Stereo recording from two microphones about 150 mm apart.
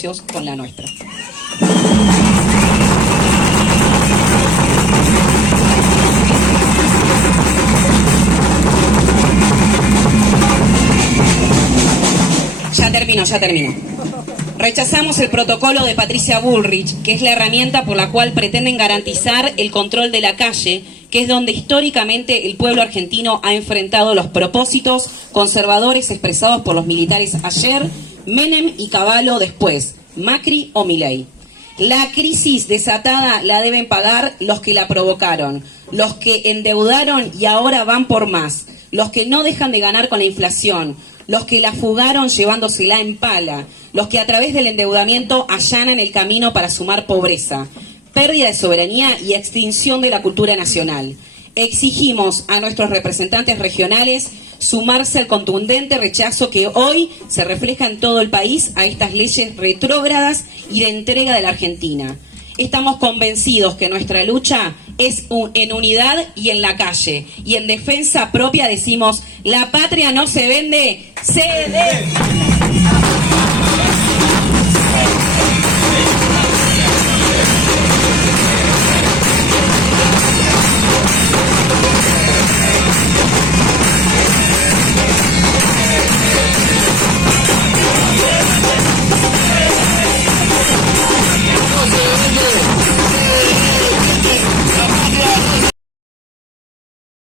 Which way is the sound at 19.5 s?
5° right (ahead or behind).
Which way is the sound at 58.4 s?
20° right (ahead or behind).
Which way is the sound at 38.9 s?
20° right (ahead or behind).